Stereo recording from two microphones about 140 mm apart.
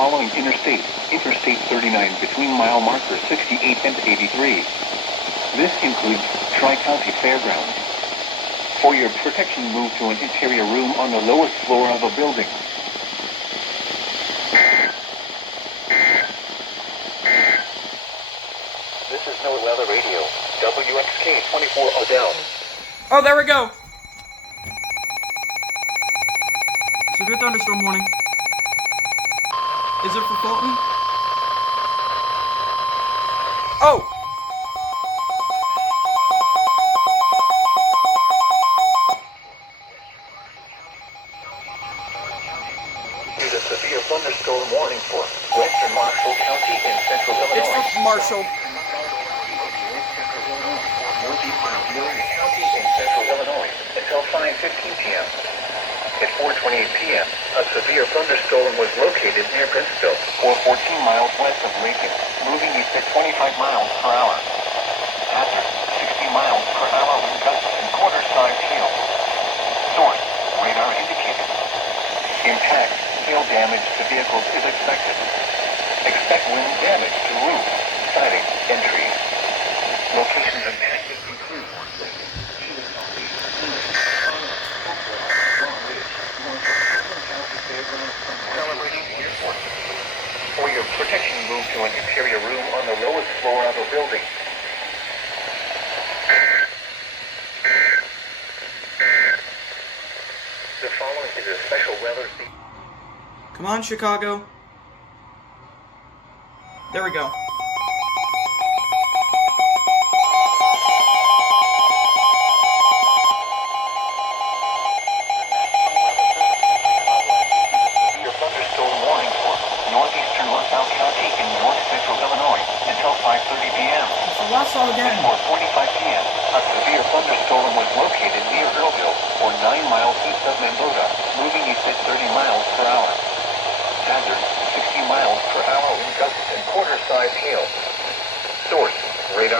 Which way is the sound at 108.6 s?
10° left (ahead or behind).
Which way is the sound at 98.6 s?
20° left (ahead or behind).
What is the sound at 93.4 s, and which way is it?
Radio, 15° left (ahead or behind).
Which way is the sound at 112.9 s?
5° left (ahead or behind).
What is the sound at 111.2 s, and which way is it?
Music, 5° left (ahead or behind).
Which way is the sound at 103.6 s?
5° left (ahead or behind).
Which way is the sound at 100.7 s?
25° left (ahead or behind).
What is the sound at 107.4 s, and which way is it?
Telephone bell ringing, 25° left (ahead or behind).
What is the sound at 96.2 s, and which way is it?
Reversing beeps, 25° left (ahead or behind).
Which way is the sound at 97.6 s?
25° left (ahead or behind).